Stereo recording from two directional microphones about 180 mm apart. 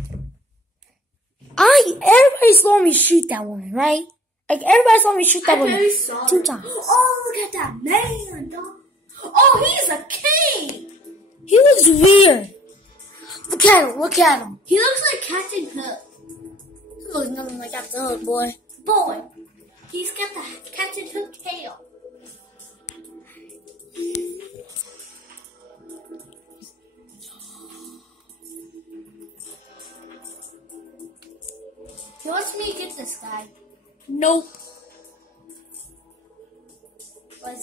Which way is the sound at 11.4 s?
40° left (ahead or behind).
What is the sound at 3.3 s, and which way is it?
A child's voice, 5° right (ahead or behind).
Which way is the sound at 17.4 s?
10° left (ahead or behind).